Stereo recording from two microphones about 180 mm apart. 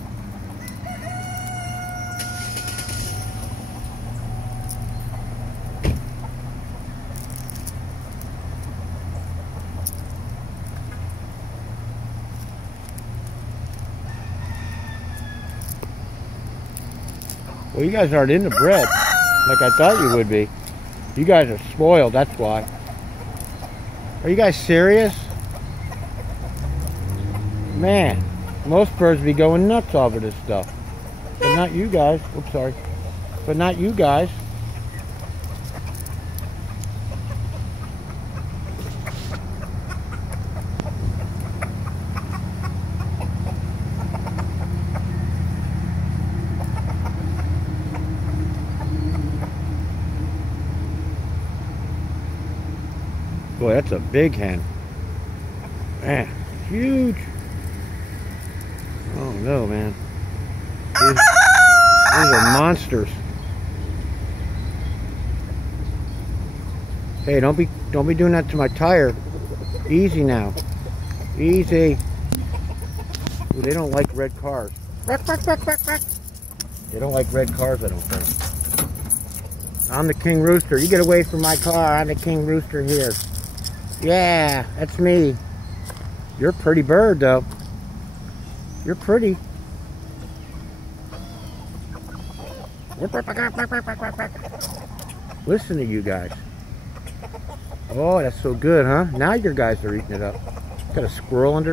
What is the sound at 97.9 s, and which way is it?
Speech, 15° left (ahead or behind).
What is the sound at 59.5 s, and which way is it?
Speech, 5° right (ahead or behind).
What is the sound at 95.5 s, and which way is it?
Speech, 15° left (ahead or behind).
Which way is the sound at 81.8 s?
15° left (ahead or behind).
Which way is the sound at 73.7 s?
15° left (ahead or behind).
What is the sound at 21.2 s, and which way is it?
Speech, 5° left (ahead or behind).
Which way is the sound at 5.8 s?
55° left (ahead or behind).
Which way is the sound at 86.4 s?
5° left (ahead or behind).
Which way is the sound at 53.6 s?
Centre (ahead or behind).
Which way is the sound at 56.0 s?
Centre (ahead or behind).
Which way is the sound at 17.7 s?
Centre (ahead or behind).